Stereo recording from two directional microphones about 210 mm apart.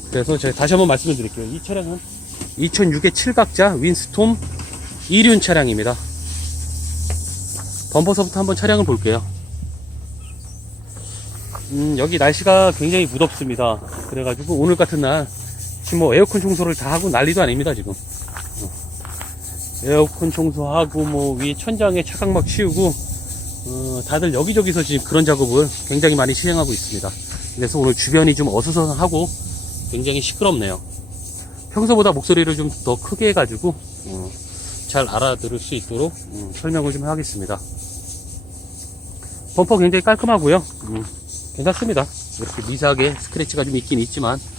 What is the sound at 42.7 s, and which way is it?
Speech, 15° left (ahead or behind).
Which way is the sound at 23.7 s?
20° left (ahead or behind).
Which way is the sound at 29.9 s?
30° left (ahead or behind).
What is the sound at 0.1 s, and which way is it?
Speech, 20° left (ahead or behind).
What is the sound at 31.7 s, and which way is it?
Speech, 15° left (ahead or behind).